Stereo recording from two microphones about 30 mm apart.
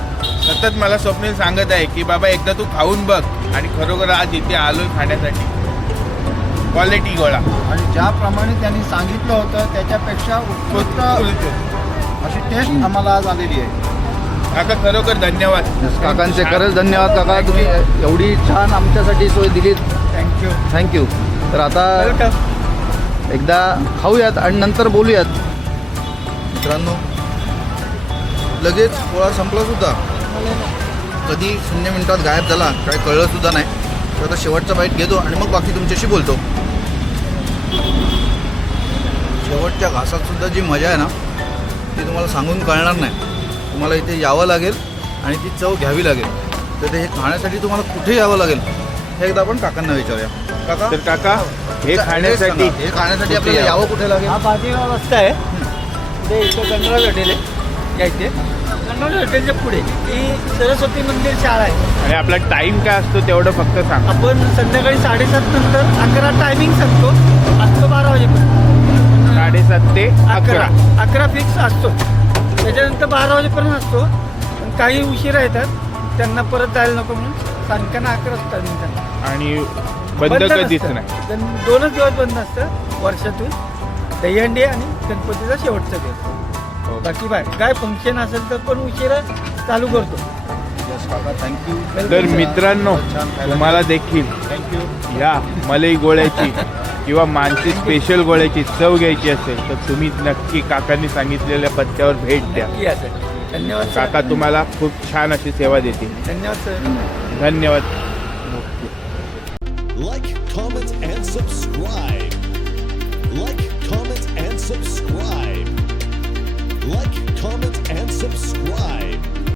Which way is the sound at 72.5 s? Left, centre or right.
Centre.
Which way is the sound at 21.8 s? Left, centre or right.
Centre.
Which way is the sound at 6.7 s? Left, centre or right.
Centre.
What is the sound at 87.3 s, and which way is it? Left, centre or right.
Speech, centre.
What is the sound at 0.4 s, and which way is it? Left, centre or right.
Speech, centre.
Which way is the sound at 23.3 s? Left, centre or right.
Centre.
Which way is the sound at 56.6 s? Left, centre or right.
Centre.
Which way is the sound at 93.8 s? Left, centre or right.
Left.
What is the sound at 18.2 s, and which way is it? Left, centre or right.
Speech, centre.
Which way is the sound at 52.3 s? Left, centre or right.
Centre.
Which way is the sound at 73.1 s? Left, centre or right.
Centre.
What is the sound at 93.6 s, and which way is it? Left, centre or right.
Speech, centre.